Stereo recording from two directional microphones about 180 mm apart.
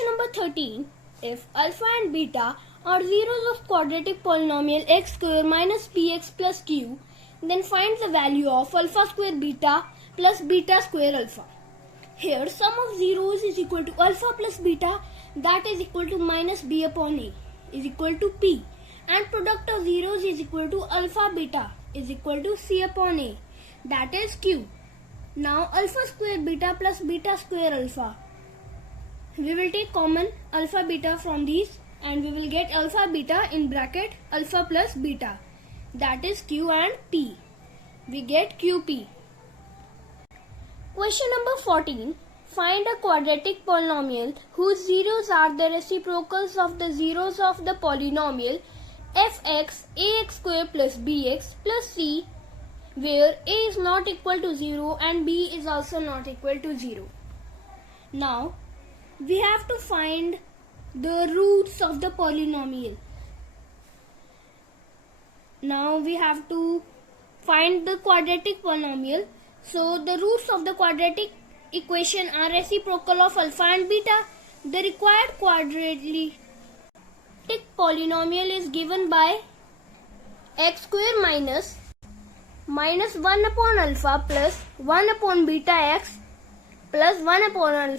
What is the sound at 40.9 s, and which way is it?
A woman's voice, 25° right (ahead or behind).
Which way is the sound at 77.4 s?
30° right (ahead or behind).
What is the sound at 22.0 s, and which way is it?
A woman's voice, 35° right (ahead or behind).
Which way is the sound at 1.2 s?
30° right (ahead or behind).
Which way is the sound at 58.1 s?
35° right (ahead or behind).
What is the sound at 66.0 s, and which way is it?
A woman's voice, 45° right (ahead or behind).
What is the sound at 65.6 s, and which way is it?
A woman's voice, 45° right (ahead or behind).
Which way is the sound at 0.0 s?
35° right (ahead or behind).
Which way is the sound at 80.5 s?
20° right (ahead or behind).